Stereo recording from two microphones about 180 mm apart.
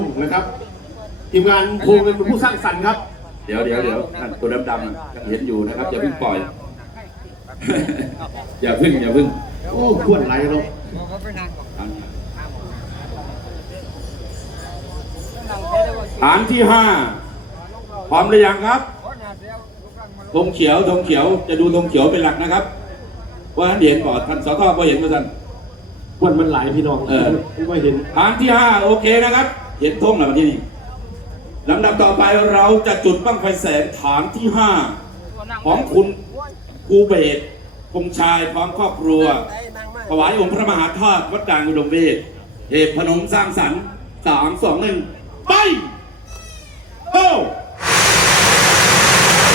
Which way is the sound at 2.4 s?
15° left (ahead or behind).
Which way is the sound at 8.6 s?
90° right.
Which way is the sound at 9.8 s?
70° right (ahead or behind).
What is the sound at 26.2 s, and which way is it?
A man's voice, 30° right (ahead or behind).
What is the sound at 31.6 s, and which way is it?
A man's voice, 50° right (ahead or behind).